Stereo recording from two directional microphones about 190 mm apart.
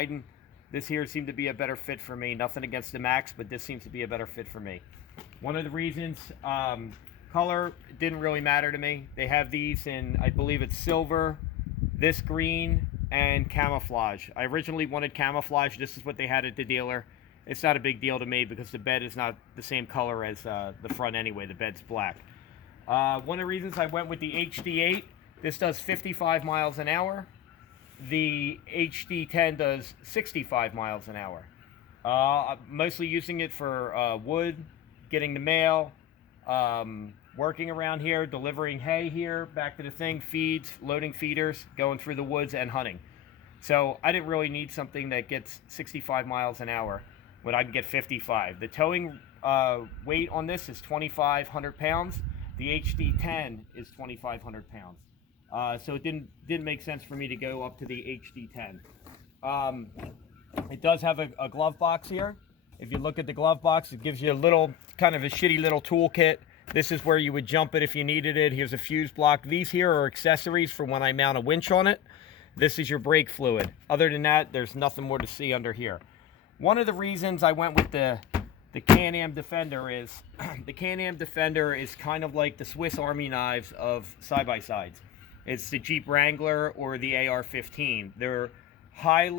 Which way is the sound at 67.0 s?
25° left (ahead or behind).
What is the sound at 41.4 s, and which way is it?
Speech, 20° left (ahead or behind).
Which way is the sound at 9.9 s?
15° left (ahead or behind).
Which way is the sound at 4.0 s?
15° left (ahead or behind).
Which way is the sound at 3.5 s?
50° left (ahead or behind).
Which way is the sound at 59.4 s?
15° left (ahead or behind).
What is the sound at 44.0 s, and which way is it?
Speech, 20° left (ahead or behind).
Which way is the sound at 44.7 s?
20° left (ahead or behind).